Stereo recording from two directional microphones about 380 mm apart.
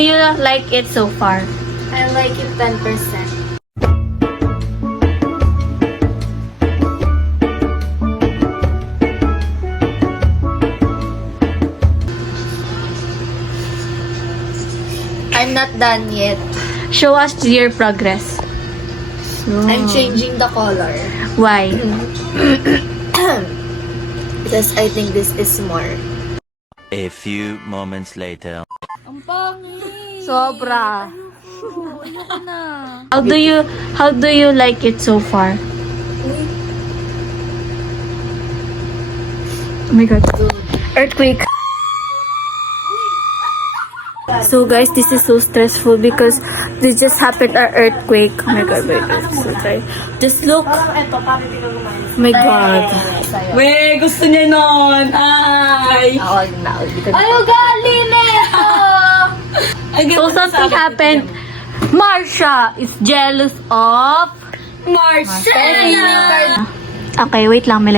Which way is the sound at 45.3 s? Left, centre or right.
Centre.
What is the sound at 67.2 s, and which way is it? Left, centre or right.
A woman's voice, centre.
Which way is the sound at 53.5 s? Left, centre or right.
Left.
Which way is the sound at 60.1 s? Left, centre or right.
Centre.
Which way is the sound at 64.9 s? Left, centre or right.
Left.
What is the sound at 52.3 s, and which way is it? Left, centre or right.
A woman's voice, centre.